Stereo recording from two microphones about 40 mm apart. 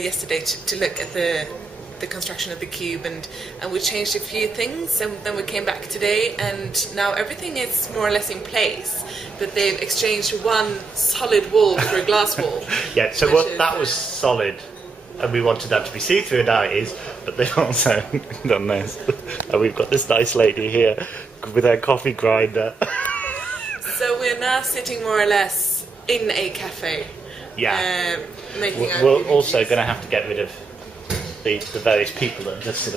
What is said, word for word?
yesterday to, to look at the the construction of the cube, and and we changed a few things, and then we came back today and now everything is more or less in place, but they've exchanged one solid wall for a glass wall. Yeah, so what, is, that was solid and we wanted that to be see-through, and now it is, but they've also done this. And we've got this nice lady here with her coffee grinder. So we're now sitting more or less in a cafe. Yeah. Um, making we're we're also going to have to get rid of the, the various people that just sit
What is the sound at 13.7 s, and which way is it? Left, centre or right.
Speech, centre.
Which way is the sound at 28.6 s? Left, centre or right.
Left.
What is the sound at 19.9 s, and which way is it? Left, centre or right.
Speech, left.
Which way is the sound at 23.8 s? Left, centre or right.
Centre.